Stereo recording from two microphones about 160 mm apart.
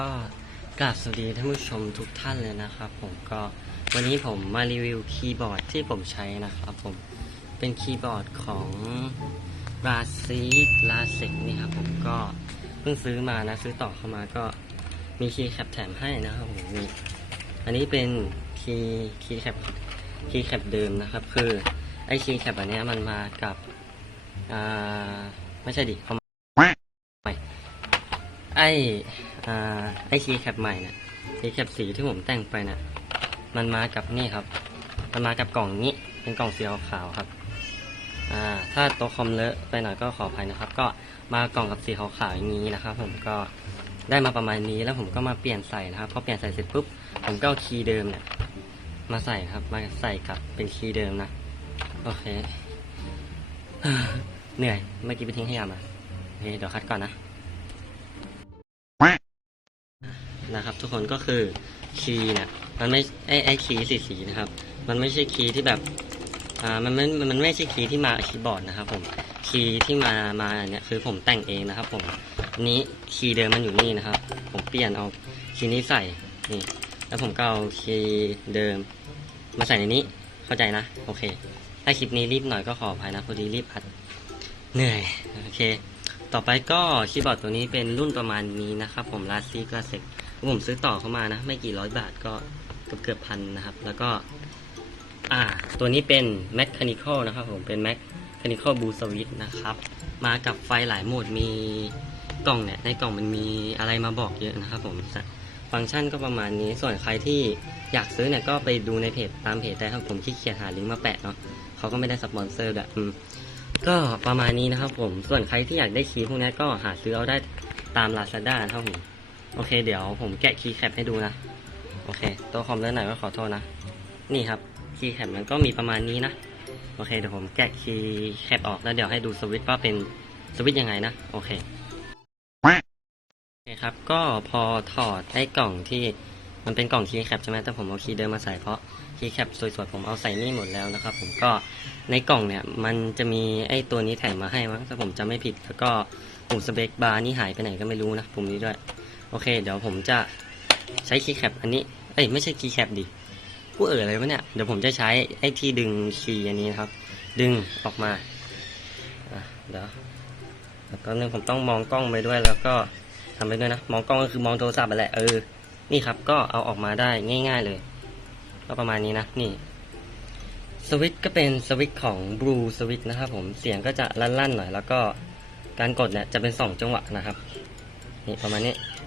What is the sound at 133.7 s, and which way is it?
Speech, centre (ahead or behind).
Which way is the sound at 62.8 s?
5° right (ahead or behind).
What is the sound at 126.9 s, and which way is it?
A man's voice, 15° right (ahead or behind).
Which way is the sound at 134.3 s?
Centre (ahead or behind).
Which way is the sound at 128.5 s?
5° right (ahead or behind).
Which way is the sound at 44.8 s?
10° right (ahead or behind).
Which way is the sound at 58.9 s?
Centre (ahead or behind).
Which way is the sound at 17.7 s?
Centre (ahead or behind).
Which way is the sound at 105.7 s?
5° right (ahead or behind).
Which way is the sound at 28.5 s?
5° right (ahead or behind).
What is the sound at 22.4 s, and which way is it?
Speech, 5° right (ahead or behind).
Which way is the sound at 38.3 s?
Centre (ahead or behind).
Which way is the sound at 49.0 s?
5° right (ahead or behind).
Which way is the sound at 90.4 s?
15° right (ahead or behind).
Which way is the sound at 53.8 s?
10° right (ahead or behind).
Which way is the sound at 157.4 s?
Centre (ahead or behind).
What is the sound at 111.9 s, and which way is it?
A man's voice, 20° right (ahead or behind).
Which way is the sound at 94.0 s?
10° right (ahead or behind).